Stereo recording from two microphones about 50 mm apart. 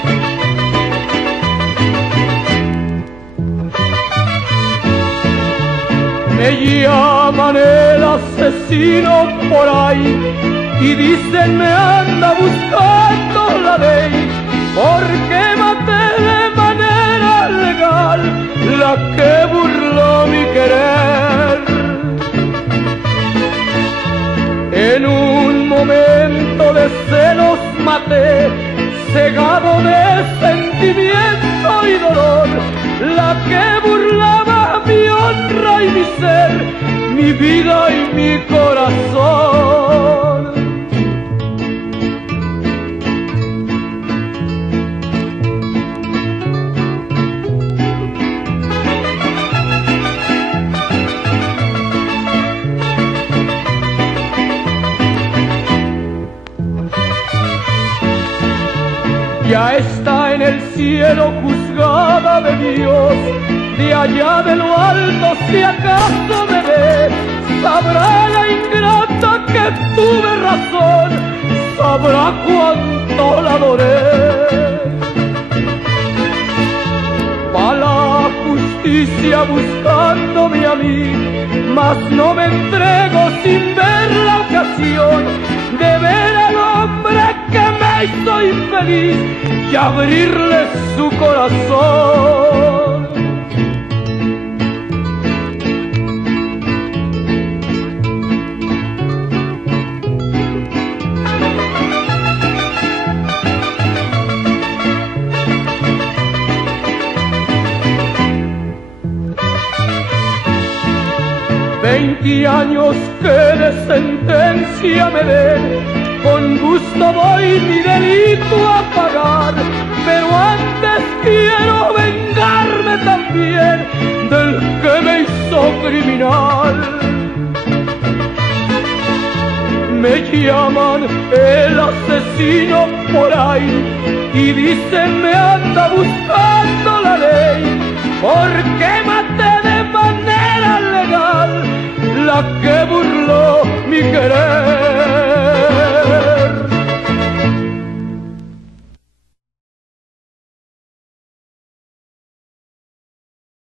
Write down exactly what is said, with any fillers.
Me llaman el asesino por ahí y dicen me anda buscando la ley, porque maté de manera legal la que burló mi querer. En un momento de celos maté, cegado de sentimiento y dolor, la que burlaba mi honra y mi ser, mi vida y mi corazón. Ya está en el cielo juzgada de Dios, de allá de lo alto si acaso me ve, sabrá la ingrata que tuve razón, sabrá cuánto la adoré. Va la justicia buscándome a mí, mas no me entrego sin ver la ocasión de ver al hombre que me hizo infeliz y abrirle su corazón. Veinte años que de sentencia me den, con gusto voy mi delito a pagar, pero antes quiero vengarme también del que me hizo criminal. Me llaman el asesino por ahí y dicen me anda buscando la ley, porque maté de manera legal la que burló mi querer.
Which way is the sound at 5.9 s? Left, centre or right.
Centre.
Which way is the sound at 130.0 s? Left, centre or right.
Left.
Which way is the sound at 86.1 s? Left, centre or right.
Left.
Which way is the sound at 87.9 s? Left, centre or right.
Centre.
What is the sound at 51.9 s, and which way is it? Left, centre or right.
Music, centre.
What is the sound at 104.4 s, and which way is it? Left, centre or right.
Music, centre.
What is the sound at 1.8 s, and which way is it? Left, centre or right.
Music, centre.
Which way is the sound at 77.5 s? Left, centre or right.
Left.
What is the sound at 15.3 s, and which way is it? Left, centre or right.
Music, left.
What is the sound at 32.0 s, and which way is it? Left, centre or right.
Music, centre.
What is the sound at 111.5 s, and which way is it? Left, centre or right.
Music, left.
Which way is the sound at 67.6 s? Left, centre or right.
Centre.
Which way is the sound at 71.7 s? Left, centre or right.
Centre.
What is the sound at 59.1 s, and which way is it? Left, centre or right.
Music, left.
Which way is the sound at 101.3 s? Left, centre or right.
Centre.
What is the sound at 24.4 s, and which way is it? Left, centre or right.
Music, centre.